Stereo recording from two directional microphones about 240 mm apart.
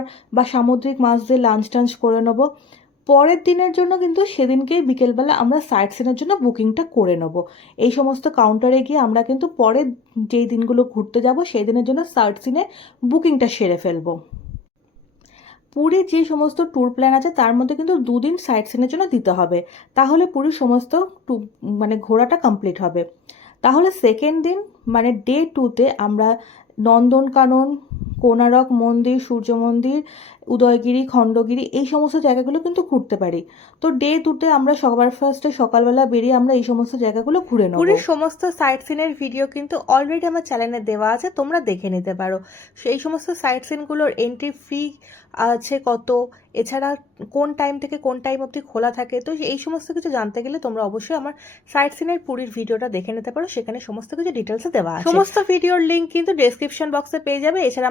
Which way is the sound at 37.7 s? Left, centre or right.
Centre.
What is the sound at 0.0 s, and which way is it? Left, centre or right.
Speech, left.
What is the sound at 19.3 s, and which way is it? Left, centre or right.
Speech, left.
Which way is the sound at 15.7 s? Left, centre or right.
Left.